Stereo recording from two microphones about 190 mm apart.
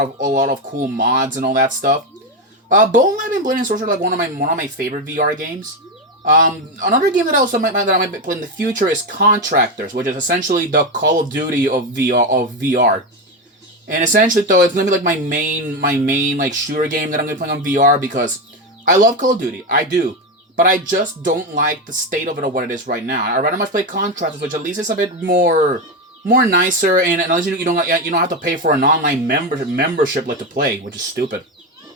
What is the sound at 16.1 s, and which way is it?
Speech, 45° right (ahead or behind).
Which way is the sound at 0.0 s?
45° right (ahead or behind).